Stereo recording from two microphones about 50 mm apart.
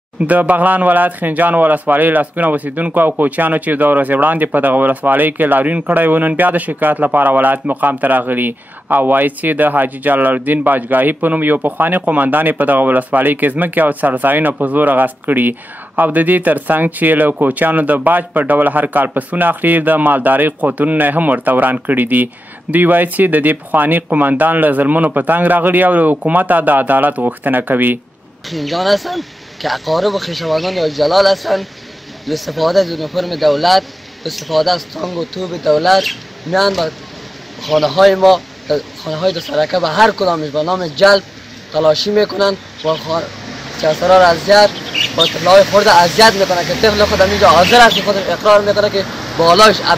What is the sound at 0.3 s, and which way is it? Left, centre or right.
Speech, right.